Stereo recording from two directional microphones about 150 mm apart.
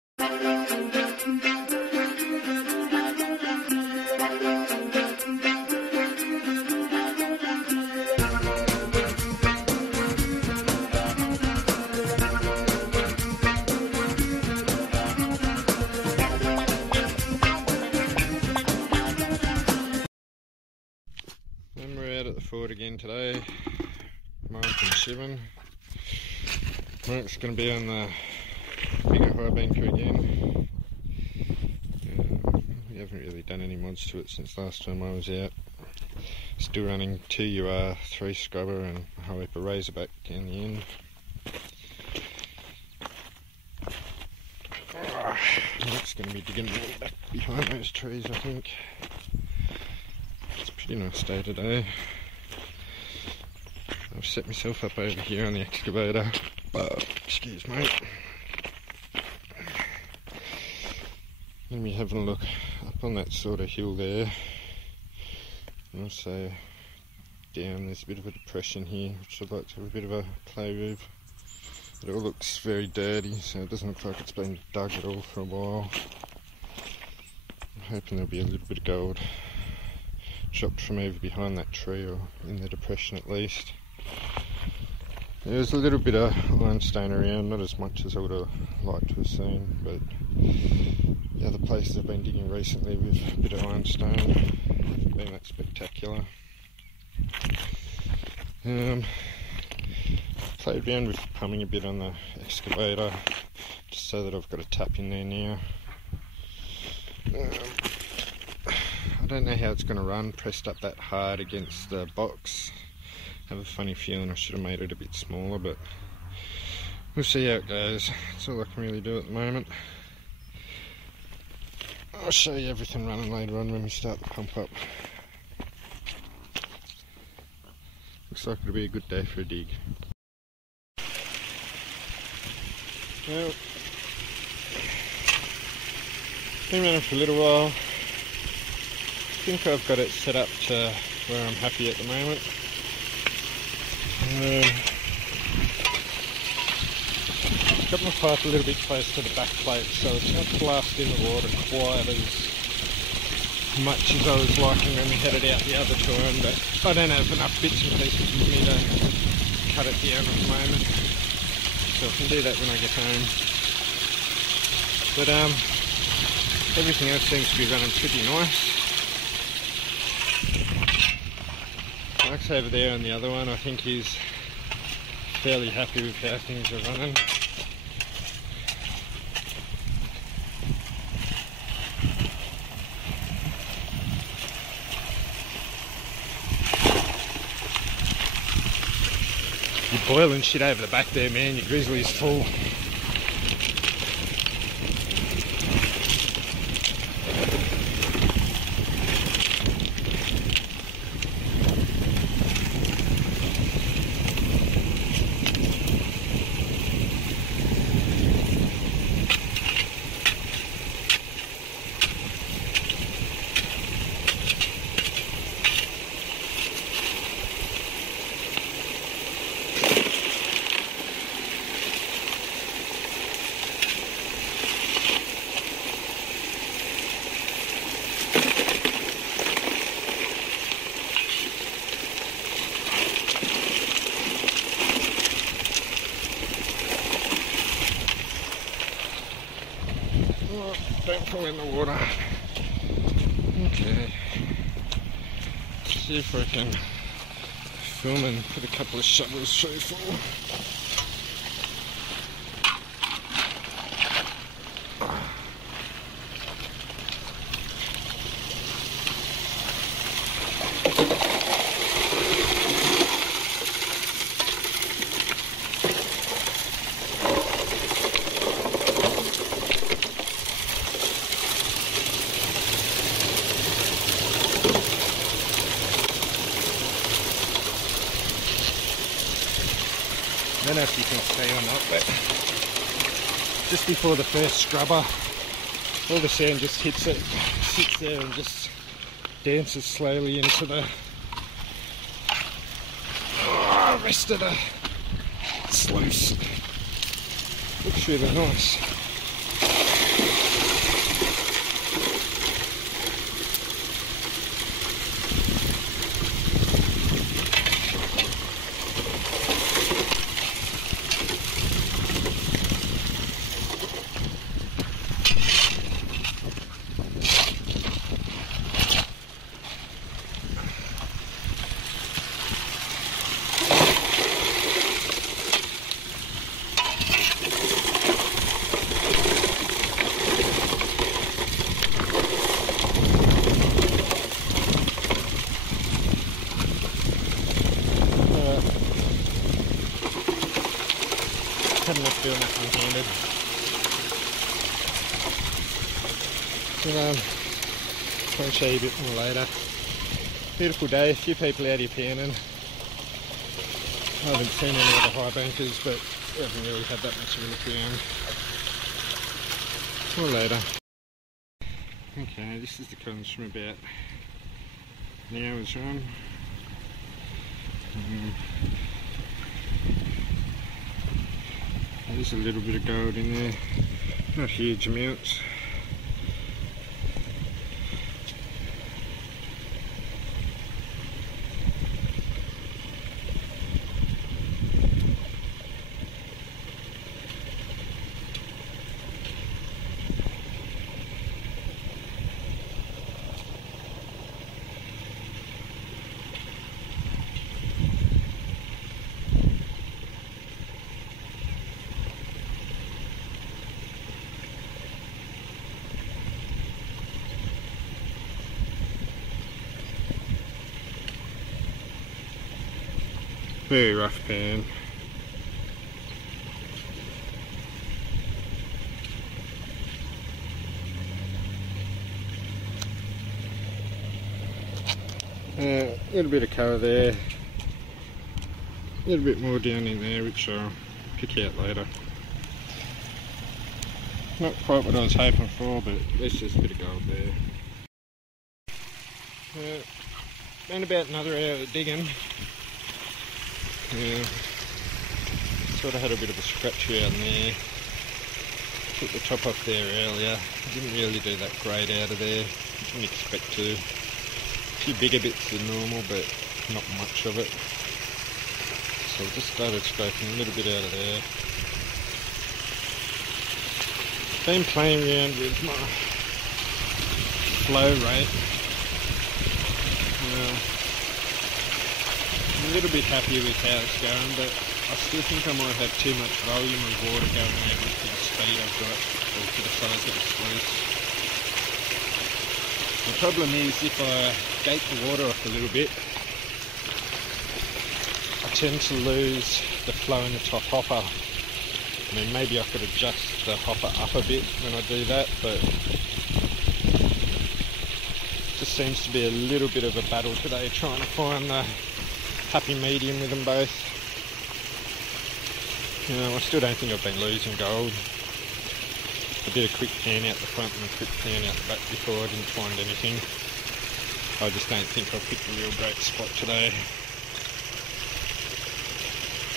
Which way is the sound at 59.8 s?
20° right (ahead or behind).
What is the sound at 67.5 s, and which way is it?
Speech, 10° right (ahead or behind).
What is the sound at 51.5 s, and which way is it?
Speech, 20° right (ahead or behind).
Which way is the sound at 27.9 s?
15° right (ahead or behind).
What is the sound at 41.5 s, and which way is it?
Walk, 10° right (ahead or behind).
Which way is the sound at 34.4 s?
35° right (ahead or behind).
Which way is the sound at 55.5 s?
5° left (ahead or behind).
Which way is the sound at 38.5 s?
20° right (ahead or behind).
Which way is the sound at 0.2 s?
Centre (ahead or behind).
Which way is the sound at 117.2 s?
5° right (ahead or behind).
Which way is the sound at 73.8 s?
15° right (ahead or behind).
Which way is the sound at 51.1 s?
30° right (ahead or behind).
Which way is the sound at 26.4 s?
35° left (ahead or behind).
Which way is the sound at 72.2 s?
5° right (ahead or behind).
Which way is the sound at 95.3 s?
5° right (ahead or behind).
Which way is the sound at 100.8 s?
10° right (ahead or behind).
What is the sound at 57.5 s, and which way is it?
Speech, 15° right (ahead or behind).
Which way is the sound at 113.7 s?
10° right (ahead or behind).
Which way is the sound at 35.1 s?
5° right (ahead or behind).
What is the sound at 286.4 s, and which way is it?
Speech, 40° right (ahead or behind).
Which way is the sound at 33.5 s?
15° right (ahead or behind).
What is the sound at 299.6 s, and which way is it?
Water, 10° right (ahead or behind).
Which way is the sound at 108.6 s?
30° right (ahead or behind).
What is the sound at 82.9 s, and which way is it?
Speech, 30° right (ahead or behind).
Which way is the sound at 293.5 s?
40° right (ahead or behind).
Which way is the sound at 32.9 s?
30° right (ahead or behind).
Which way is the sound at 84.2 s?
15° right (ahead or behind).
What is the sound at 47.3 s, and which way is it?
Speech, 30° right (ahead or behind).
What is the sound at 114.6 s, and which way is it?
Speech, 20° right (ahead or behind).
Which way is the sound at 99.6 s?
5° right (ahead or behind).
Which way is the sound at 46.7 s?
25° right (ahead or behind).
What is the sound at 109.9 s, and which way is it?
Speech, 35° right (ahead or behind).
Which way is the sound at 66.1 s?
10° right (ahead or behind).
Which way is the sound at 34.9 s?
15° right (ahead or behind).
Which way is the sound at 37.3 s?
5° right (ahead or behind).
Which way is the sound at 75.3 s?
30° right (ahead or behind).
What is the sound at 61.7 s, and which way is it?
Speech, 15° right (ahead or behind).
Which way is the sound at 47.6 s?
Centre (ahead or behind).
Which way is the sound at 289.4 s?
40° right (ahead or behind).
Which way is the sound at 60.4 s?
10° right (ahead or behind).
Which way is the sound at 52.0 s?
25° right (ahead or behind).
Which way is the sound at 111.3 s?
15° right (ahead or behind).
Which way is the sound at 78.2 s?
15° right (ahead or behind).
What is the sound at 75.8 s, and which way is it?
Speech, 10° right (ahead or behind).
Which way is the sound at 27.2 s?
35° right (ahead or behind).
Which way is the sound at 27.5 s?
15° right (ahead or behind).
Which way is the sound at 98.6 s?
20° right (ahead or behind).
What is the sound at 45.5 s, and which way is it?
Cat, 25° right (ahead or behind).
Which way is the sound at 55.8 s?
10° right (ahead or behind).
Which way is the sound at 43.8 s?
10° right (ahead or behind).